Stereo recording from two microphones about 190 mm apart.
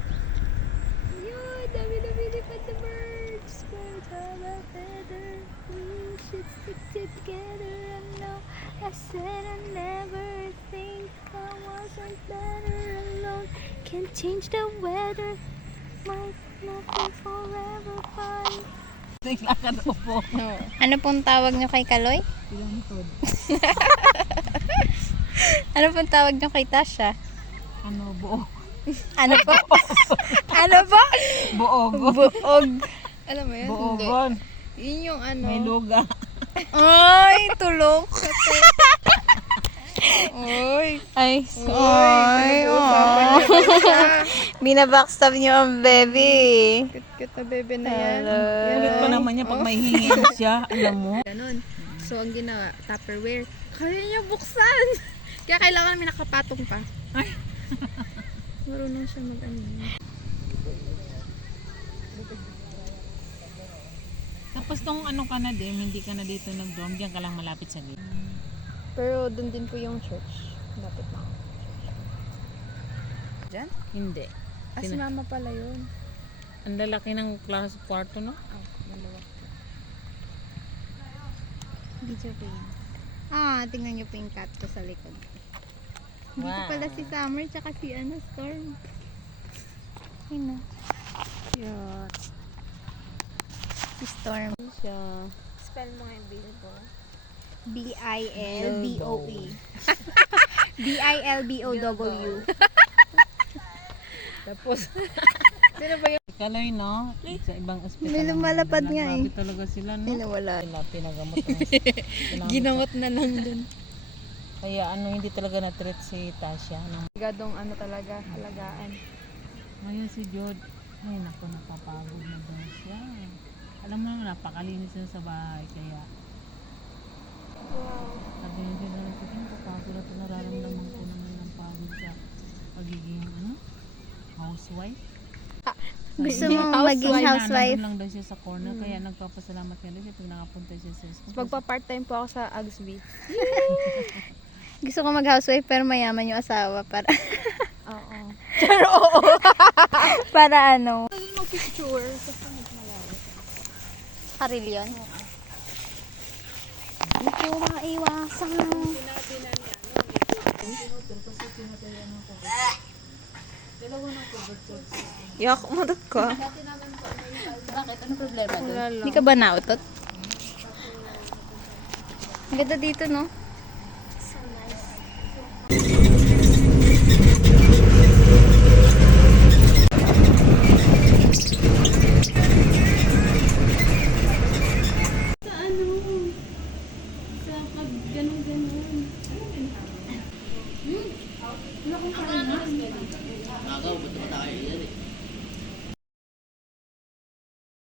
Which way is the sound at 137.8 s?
50° right (ahead or behind).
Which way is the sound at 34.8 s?
50° left (ahead or behind).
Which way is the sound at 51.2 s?
70° left (ahead or behind).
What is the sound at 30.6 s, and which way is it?
A woman's voice, 15° right (ahead or behind).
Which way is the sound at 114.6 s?
25° right (ahead or behind).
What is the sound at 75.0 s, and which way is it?
Speech, 55° right (ahead or behind).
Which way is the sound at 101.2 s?
10° left (ahead or behind).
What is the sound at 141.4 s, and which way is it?
Speech, 10° left (ahead or behind).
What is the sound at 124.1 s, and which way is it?
Speech, 50° right (ahead or behind).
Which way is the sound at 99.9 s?
55° right (ahead or behind).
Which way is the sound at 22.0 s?
20° right (ahead or behind).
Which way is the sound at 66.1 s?
40° right (ahead or behind).